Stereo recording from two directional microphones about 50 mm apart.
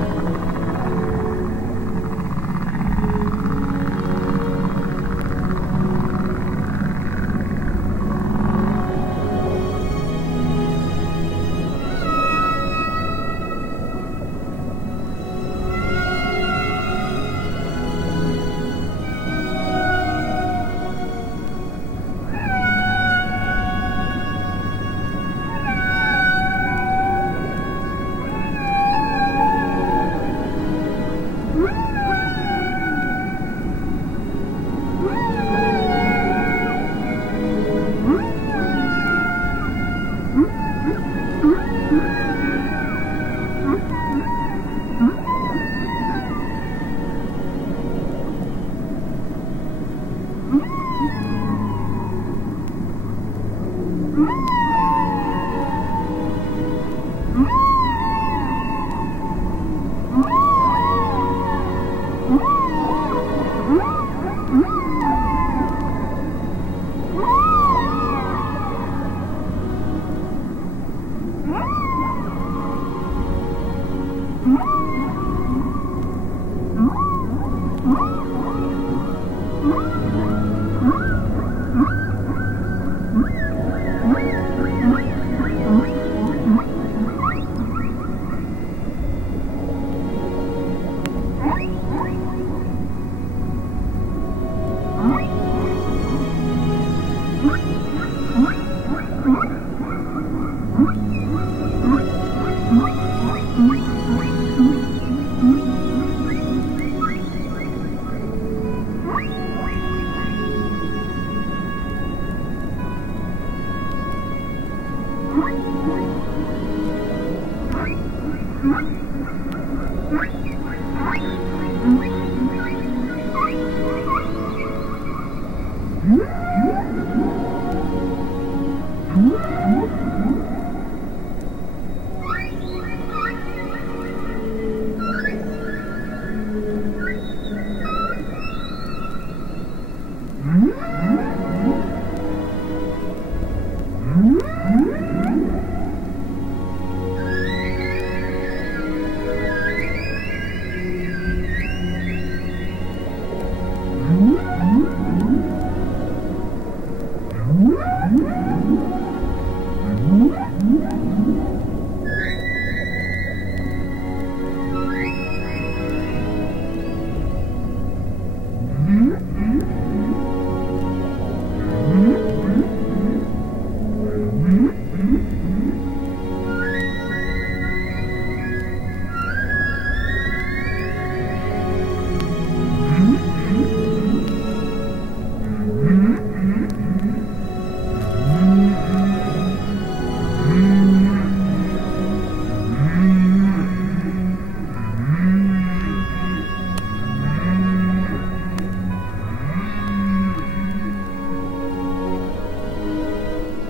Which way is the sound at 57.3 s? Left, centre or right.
Left.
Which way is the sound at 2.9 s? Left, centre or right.
Left.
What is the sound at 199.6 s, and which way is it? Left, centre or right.
Music, centre.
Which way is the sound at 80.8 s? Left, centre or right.
Left.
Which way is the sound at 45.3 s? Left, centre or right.
Left.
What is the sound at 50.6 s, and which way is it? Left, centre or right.
Cat, left.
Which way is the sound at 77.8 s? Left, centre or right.
Left.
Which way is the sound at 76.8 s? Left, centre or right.
Left.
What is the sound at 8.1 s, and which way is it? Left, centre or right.
Vehicle, left.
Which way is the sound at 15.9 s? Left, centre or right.
Left.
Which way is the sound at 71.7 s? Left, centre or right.
Left.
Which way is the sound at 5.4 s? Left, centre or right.
Left.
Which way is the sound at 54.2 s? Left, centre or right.
Left.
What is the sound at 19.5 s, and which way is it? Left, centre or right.
Music, left.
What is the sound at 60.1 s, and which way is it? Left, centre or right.
Whale vocalization, left.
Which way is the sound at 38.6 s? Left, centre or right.
Left.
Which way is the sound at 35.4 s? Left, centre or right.
Left.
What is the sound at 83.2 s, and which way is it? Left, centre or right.
Whale vocalization, left.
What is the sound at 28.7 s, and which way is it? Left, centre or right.
Whale vocalization, left.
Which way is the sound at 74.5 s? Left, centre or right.
Left.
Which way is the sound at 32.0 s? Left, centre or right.
Left.